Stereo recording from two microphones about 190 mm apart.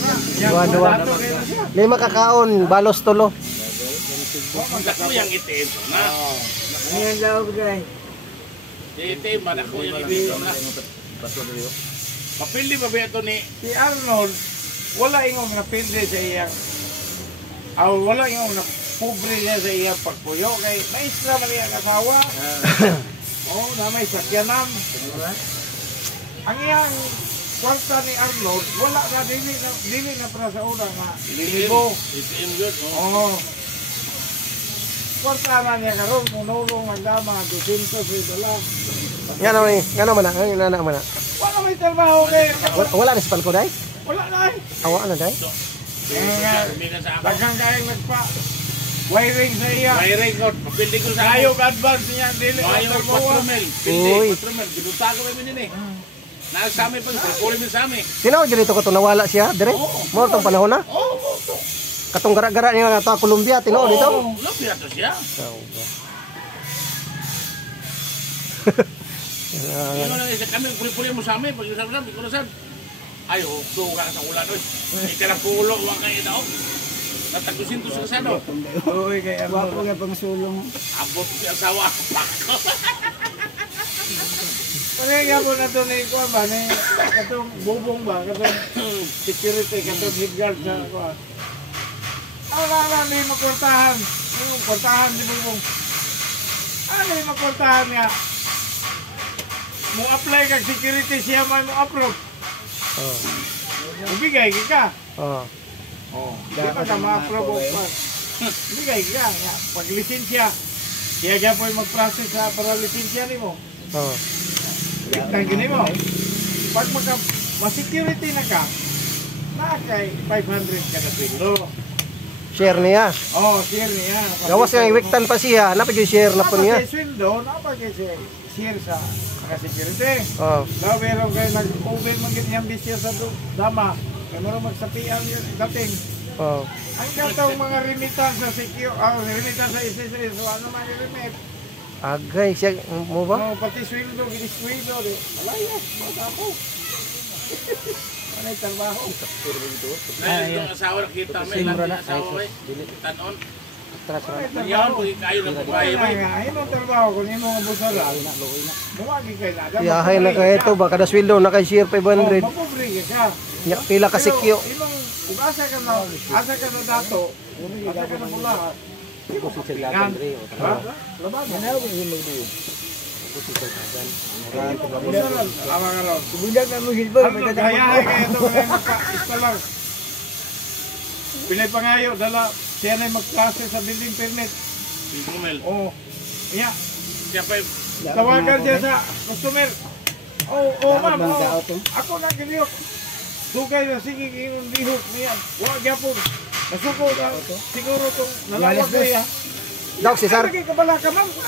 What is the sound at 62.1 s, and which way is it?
Speech, 10° right (ahead or behind).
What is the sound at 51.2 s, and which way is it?
Speech, 40° right (ahead or behind).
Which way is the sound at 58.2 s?
15° right (ahead or behind).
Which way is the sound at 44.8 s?
20° right (ahead or behind).